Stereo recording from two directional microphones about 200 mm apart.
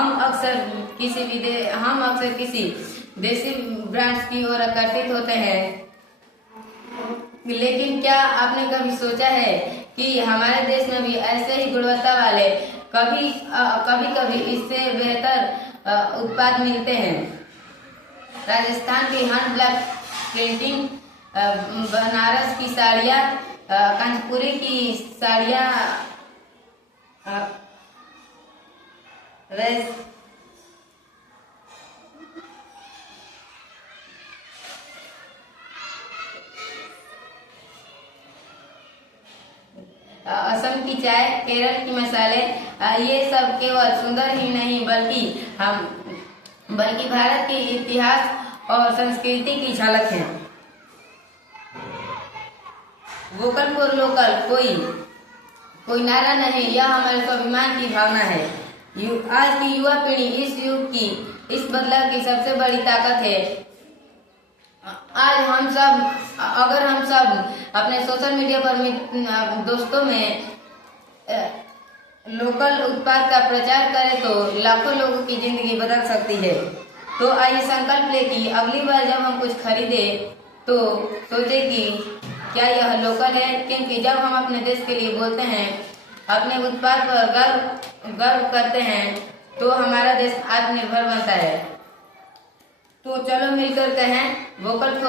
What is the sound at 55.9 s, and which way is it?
A woman's voice, 15° right (ahead or behind).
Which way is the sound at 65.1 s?
15° right (ahead or behind).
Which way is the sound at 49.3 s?
10° right (ahead or behind).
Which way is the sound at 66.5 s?
15° right (ahead or behind).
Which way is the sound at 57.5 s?
15° right (ahead or behind).